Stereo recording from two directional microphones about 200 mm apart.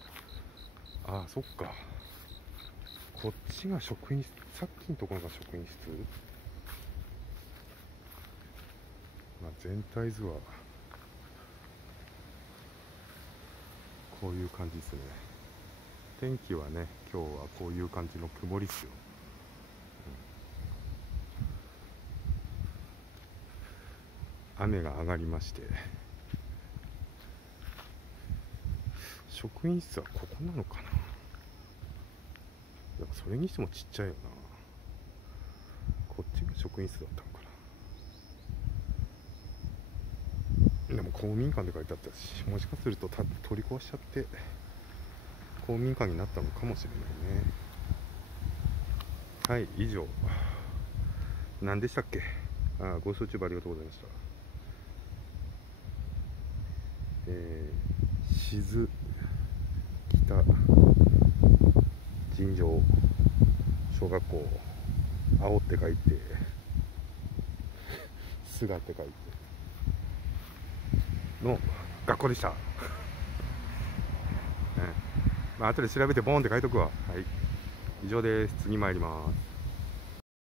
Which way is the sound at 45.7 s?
10° right (ahead or behind).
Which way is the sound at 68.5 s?
25° right (ahead or behind).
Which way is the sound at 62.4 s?
15° right (ahead or behind).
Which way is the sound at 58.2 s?
25° right (ahead or behind).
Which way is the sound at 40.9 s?
Centre (ahead or behind).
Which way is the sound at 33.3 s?
5° right (ahead or behind).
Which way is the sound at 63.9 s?
15° right (ahead or behind).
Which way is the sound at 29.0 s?
5° right (ahead or behind).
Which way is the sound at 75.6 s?
10° right (ahead or behind).